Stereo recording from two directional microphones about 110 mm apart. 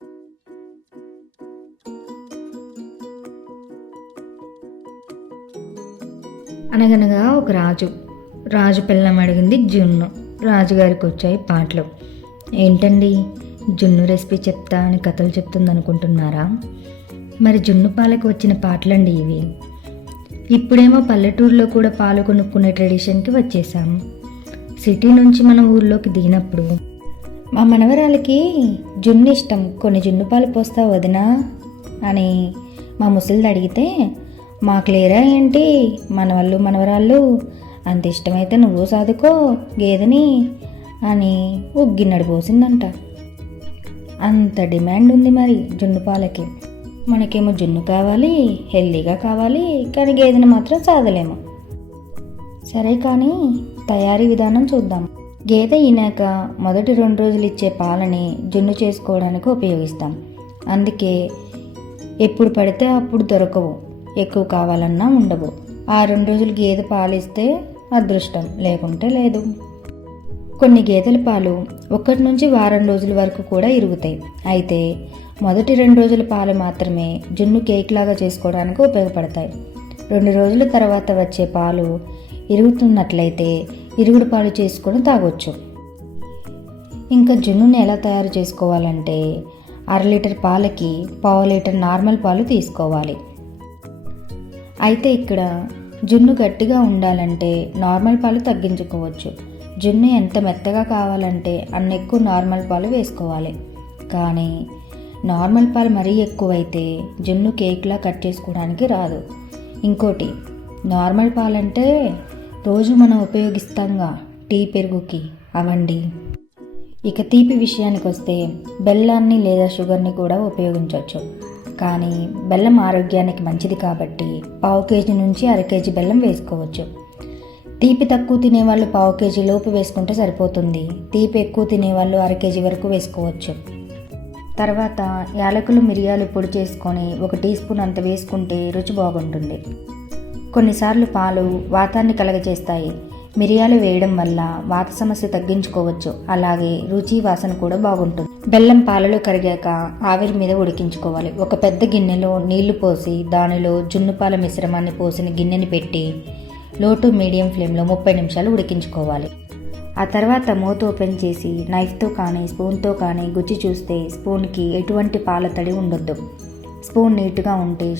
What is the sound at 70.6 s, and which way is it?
A woman's voice, 45° left (ahead or behind).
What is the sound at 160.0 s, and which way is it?
Speech, 20° left (ahead or behind).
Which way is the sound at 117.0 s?
45° left (ahead or behind).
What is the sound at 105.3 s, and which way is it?
A woman's voice, 45° left (ahead or behind).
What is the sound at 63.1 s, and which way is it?
A woman's voice, 50° left (ahead or behind).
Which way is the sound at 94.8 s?
40° left (ahead or behind).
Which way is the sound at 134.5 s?
25° left (ahead or behind).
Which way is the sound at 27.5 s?
65° left (ahead or behind).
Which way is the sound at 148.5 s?
45° left (ahead or behind).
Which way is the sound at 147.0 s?
30° left (ahead or behind).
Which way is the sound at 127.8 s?
45° left (ahead or behind).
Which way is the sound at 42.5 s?
55° left (ahead or behind).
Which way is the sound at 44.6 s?
50° left (ahead or behind).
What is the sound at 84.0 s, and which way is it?
A woman's voice, 50° left (ahead or behind).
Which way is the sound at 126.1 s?
45° left (ahead or behind).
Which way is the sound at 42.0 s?
60° left (ahead or behind).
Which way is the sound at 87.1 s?
35° left (ahead or behind).